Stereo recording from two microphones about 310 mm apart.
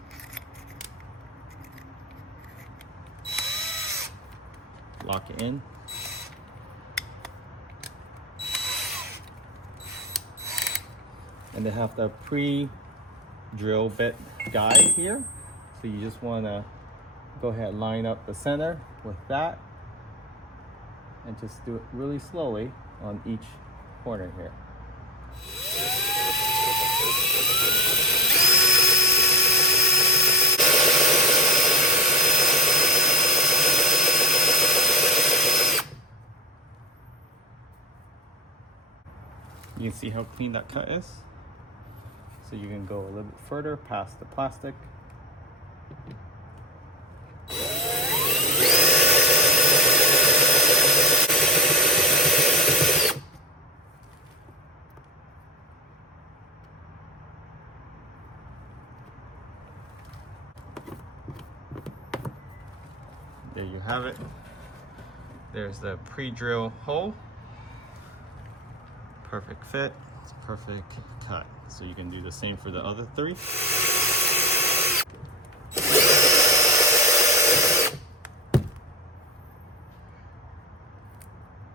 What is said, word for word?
Lock it in. And they have the pre-drill bit guide here. So you just want to go ahead and line up the center with that. And just do it really slowly on each corner here. You can see how clean that cut is. So you can go a little bit further past the plastic. There you have it. There's the pre-drill hole. Perfect fit, it's perfect cut. So you can do the same for the other three.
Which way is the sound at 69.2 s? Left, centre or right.
Centre.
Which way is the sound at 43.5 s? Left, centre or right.
Centre.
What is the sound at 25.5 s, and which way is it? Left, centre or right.
Jet engine, centre.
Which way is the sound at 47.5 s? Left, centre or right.
Centre.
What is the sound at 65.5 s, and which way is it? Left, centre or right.
Speech, centre.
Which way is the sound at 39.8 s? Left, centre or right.
Right.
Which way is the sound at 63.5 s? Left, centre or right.
Centre.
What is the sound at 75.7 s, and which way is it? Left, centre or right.
Drill, centre.